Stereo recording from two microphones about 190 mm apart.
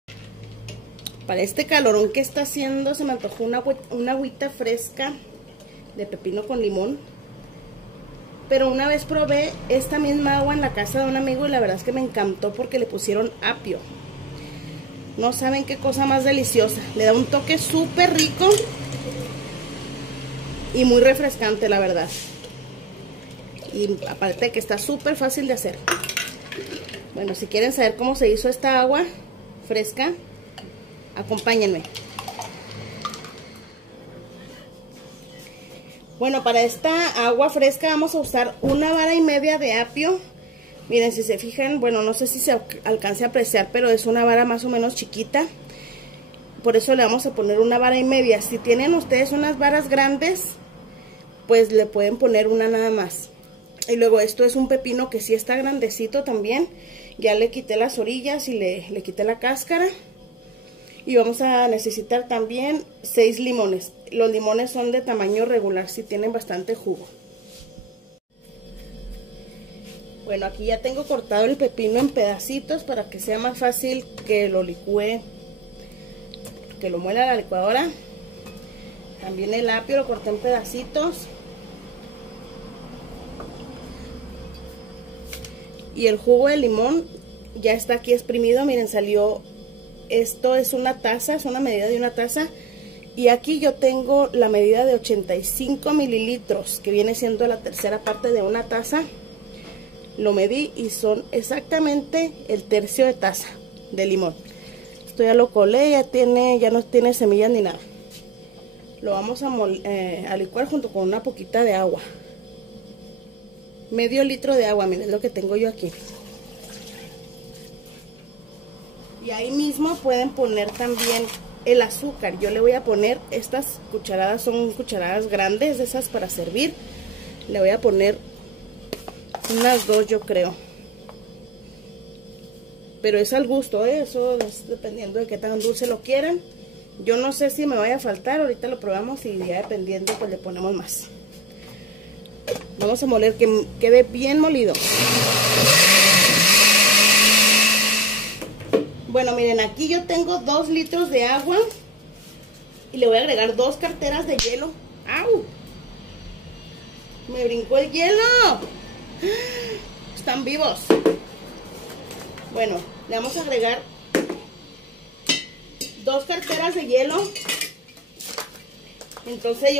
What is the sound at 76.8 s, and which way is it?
Speech, 50° right (ahead or behind).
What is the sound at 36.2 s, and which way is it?
A woman's voice, 35° right (ahead or behind).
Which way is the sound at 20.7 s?
50° right (ahead or behind).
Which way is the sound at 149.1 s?
40° right (ahead or behind).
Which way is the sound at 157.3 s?
45° right (ahead or behind).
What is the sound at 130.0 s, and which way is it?
Speech, 55° right (ahead or behind).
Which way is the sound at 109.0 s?
55° right (ahead or behind).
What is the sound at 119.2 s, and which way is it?
A woman's voice, 30° right (ahead or behind).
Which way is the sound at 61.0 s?
50° right (ahead or behind).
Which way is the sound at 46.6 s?
50° right (ahead or behind).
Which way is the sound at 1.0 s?
50° right (ahead or behind).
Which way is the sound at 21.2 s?
50° right (ahead or behind).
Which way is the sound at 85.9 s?
60° right (ahead or behind).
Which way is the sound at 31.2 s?
55° right (ahead or behind).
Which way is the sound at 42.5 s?
50° right (ahead or behind).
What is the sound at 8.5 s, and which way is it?
A woman's voice, 50° right (ahead or behind).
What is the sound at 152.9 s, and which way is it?
Speech, 45° right (ahead or behind).